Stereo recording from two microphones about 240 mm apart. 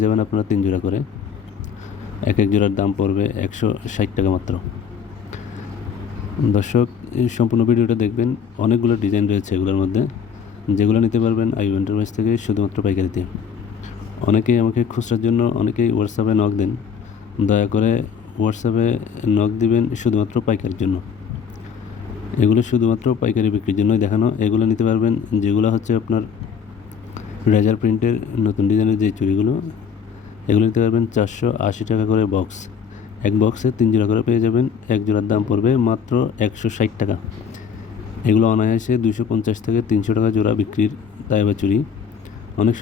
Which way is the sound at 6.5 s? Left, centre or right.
Left.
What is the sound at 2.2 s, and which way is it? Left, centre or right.
Speech, left.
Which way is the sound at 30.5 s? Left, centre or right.
Left.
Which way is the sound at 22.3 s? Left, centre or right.
Left.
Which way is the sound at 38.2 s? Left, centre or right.
Left.